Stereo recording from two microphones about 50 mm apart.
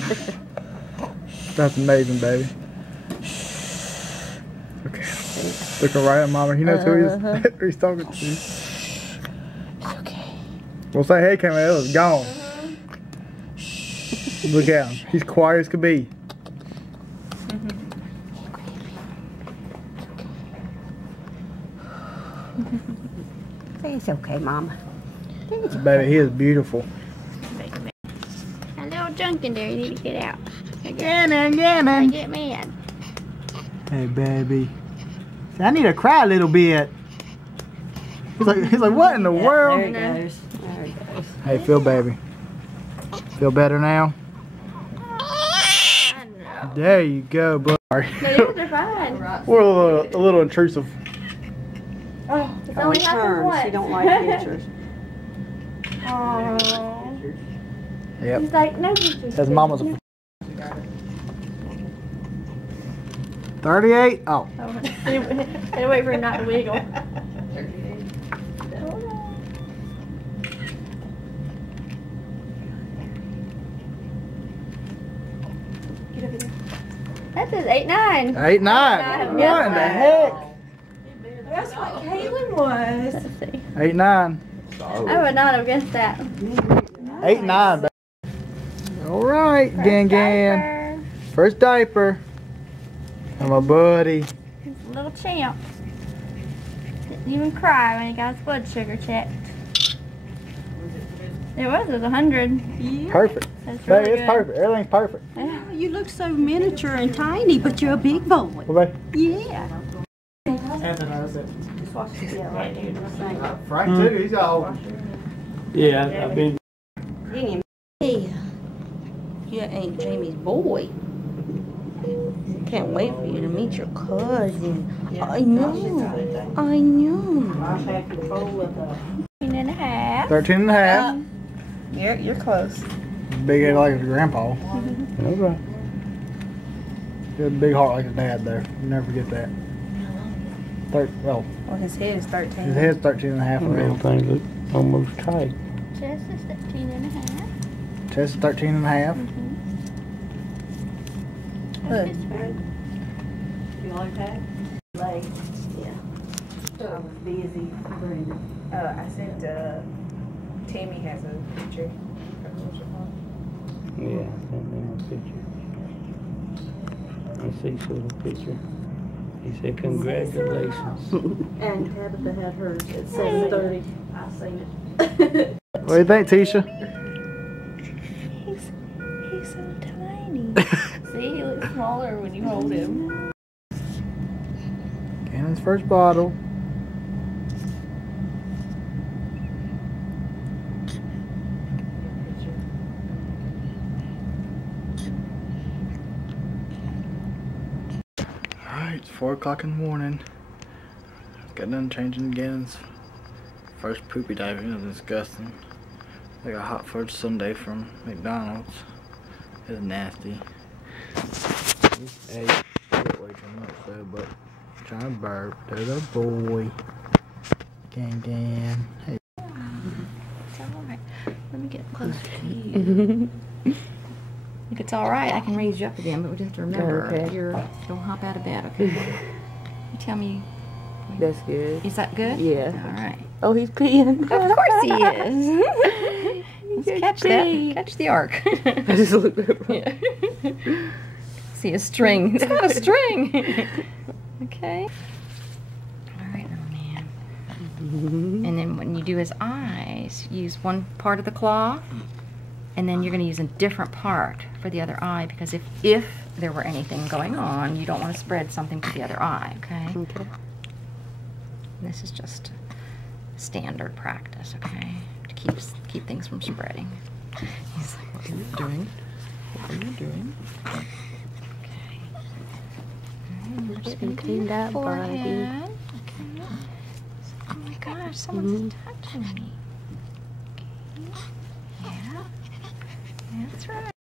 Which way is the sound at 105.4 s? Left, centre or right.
Left.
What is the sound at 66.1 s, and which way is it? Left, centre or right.
A woman's voice, centre.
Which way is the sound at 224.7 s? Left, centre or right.
Centre.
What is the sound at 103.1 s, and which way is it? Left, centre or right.
Speech, centre.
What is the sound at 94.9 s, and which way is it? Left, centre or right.
A woman's voice, left.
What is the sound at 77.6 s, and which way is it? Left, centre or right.
A woman's voice, left.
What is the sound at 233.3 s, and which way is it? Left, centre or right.
A woman's voice, right.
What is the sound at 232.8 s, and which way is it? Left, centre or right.
A woman's voice, right.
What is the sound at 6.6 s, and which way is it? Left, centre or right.
Speech, right.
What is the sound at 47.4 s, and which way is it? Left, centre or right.
A woman's voice, centre.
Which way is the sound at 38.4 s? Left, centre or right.
Centre.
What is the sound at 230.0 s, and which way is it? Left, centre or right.
Speech, right.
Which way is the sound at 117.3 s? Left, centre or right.
Centre.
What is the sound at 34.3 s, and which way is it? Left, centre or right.
Speech, centre.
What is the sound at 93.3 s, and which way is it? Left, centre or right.
Speech, centre.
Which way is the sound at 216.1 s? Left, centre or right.
Centre.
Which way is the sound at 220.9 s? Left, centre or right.
Centre.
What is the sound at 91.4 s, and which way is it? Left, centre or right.
Speech, centre.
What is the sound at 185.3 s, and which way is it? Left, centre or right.
Speech, centre.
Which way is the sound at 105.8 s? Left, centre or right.
Centre.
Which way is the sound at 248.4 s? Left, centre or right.
Centre.